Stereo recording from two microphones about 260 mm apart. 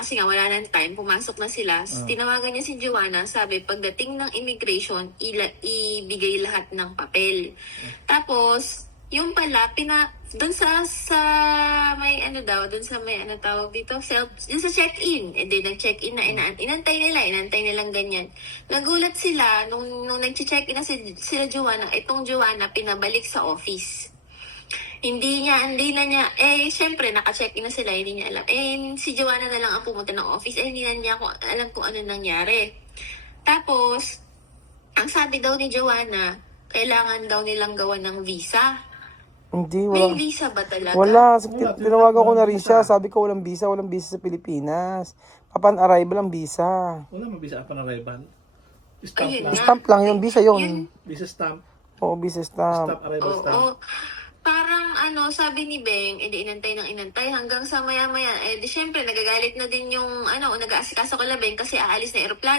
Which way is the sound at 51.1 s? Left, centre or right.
Centre.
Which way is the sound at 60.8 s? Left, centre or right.
Left.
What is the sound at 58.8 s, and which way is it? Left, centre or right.
A woman's voice, left.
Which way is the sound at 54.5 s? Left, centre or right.
Left.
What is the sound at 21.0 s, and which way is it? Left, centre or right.
A woman's voice, left.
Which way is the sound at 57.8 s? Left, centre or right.
Left.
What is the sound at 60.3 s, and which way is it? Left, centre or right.
A woman's voice, left.